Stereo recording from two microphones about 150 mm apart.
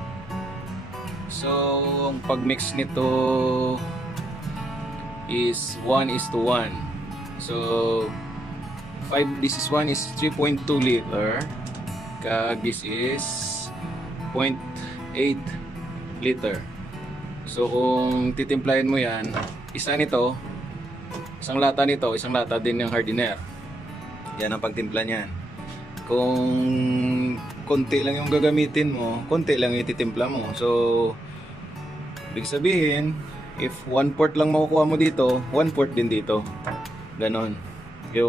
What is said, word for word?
So ang pagmix nito is one is to one. So five, this is one is three point two liter, kag this is zero point eight liter. So kung titimplahin mo yan, isa nito, isang lata nito, isang lata din ng hardener. Yan ang pagtimpla niyan. Kung konti lang yung gagamitin mo, konti lang yung ititimpla mo. So ibig sabihin, if one port lang makukuha mo dito, one port din dito. Ganon. Yung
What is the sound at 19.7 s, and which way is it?
Speech, 10° left (ahead or behind).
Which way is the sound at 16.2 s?
5° left (ahead or behind).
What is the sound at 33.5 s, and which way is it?
Speech, 10° left (ahead or behind).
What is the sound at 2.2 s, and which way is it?
Speech, 10° left (ahead or behind).